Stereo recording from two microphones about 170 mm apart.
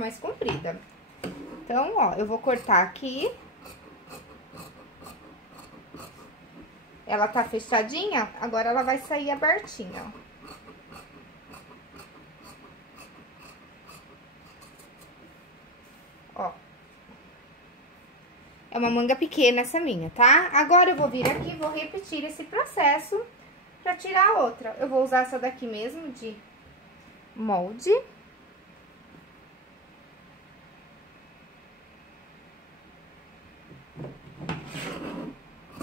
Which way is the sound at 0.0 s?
35° left (ahead or behind).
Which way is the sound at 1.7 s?
40° left (ahead or behind).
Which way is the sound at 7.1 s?
25° left (ahead or behind).